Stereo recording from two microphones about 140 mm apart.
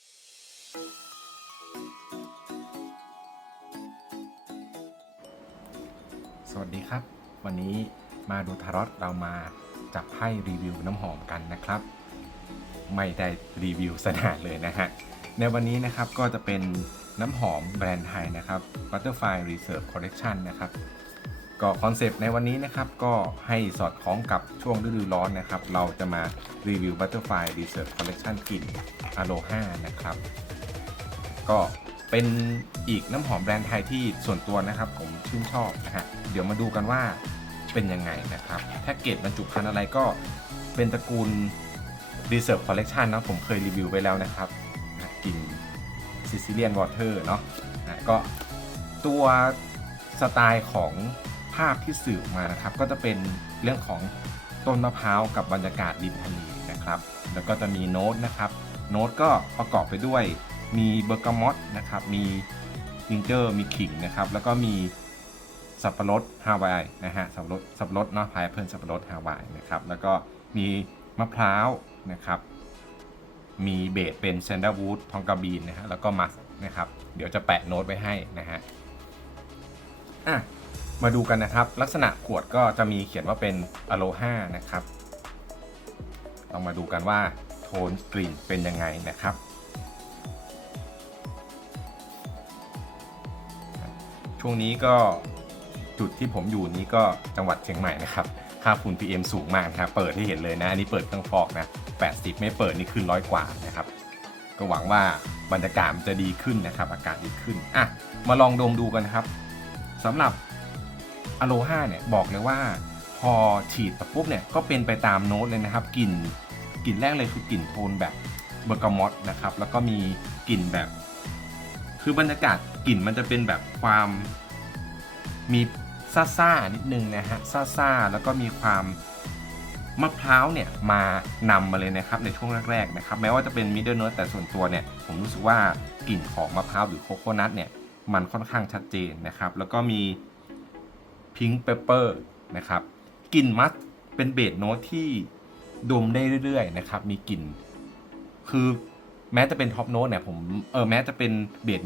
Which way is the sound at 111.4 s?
5° right (ahead or behind).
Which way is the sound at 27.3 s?
15° right (ahead or behind).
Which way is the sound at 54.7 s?
10° right (ahead or behind).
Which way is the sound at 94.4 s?
10° right (ahead or behind).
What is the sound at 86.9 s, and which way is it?
Speech, 10° right (ahead or behind).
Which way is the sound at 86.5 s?
20° right (ahead or behind).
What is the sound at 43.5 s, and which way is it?
Speech, 15° right (ahead or behind).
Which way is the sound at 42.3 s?
Centre (ahead or behind).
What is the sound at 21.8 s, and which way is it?
Speech, 10° right (ahead or behind).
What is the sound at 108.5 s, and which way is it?
Speech, centre (ahead or behind).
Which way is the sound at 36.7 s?
5° right (ahead or behind).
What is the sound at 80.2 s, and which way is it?
Speech, 15° right (ahead or behind).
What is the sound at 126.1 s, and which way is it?
Speech, centre (ahead or behind).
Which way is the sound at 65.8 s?
10° right (ahead or behind).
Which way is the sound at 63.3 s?
10° right (ahead or behind).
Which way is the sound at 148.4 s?
10° right (ahead or behind).